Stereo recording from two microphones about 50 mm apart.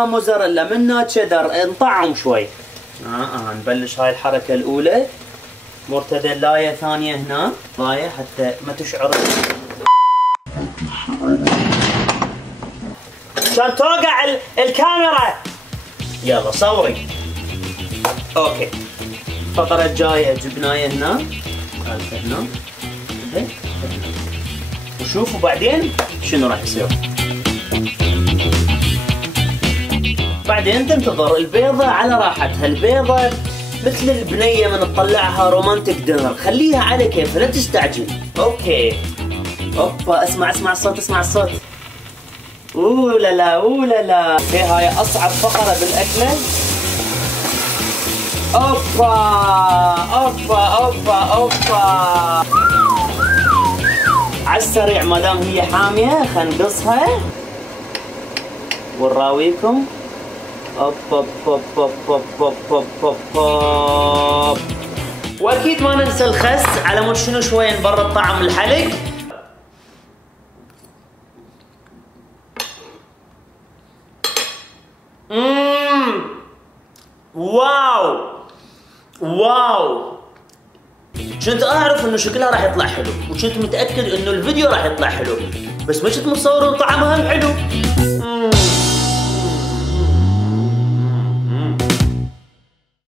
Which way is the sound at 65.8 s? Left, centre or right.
Centre.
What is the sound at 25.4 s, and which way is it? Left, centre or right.
Speech, left.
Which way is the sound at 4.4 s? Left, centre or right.
Centre.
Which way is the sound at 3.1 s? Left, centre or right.
Centre.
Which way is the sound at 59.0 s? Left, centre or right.
Centre.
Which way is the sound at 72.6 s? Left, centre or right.
Centre.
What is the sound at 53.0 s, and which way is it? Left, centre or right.
Whistling, centre.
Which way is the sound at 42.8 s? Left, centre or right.
Centre.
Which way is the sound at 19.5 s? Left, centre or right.
Centre.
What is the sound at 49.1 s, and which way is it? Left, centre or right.
Speech, centre.